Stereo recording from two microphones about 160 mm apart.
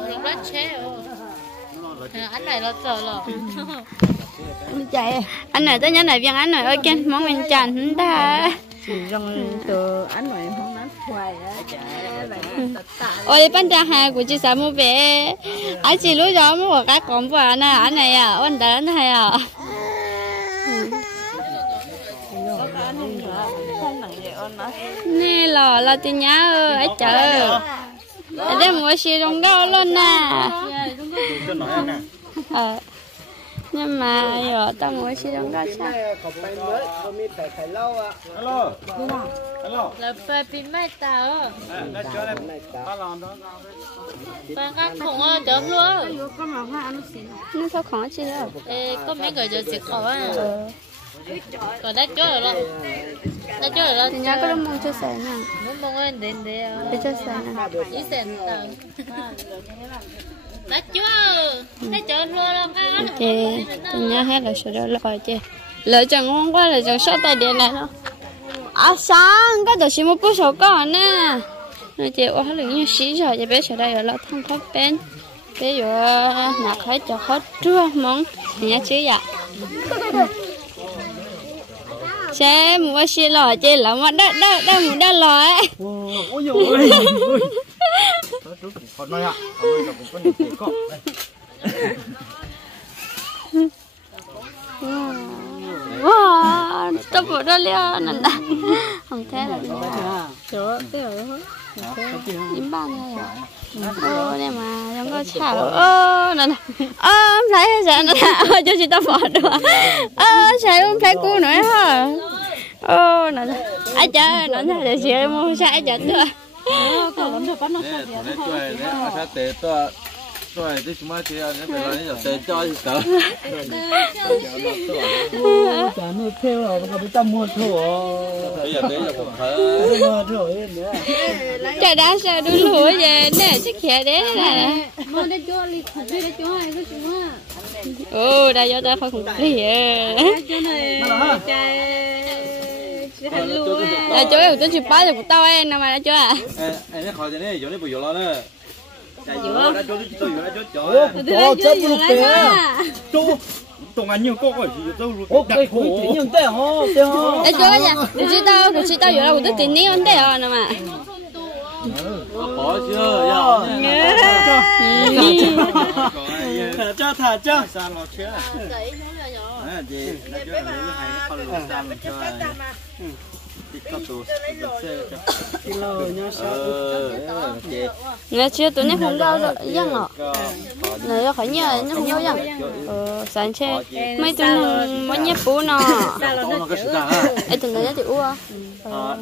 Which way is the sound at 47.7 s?
45° right (ahead or behind).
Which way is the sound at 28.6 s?
45° right (ahead or behind).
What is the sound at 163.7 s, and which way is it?
Speech, 20° left (ahead or behind).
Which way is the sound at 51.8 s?
65° right (ahead or behind).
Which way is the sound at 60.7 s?
90° right.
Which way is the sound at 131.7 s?
50° right (ahead or behind).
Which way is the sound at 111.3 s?
10° left (ahead or behind).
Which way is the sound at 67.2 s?
30° right (ahead or behind).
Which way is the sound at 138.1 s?
55° right (ahead or behind).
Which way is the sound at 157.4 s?
70° right (ahead or behind).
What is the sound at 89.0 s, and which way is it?
Speech, 10° right (ahead or behind).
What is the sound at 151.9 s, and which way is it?
Speech, 45° left (ahead or behind).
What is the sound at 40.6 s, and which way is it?
A woman's voice, 90° right.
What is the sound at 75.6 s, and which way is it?
Speech, 45° right (ahead or behind).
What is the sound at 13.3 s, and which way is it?
A woman's voice, 45° right (ahead or behind).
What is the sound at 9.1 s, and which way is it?
Speech, 45° left (ahead or behind).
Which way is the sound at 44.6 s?
90° right.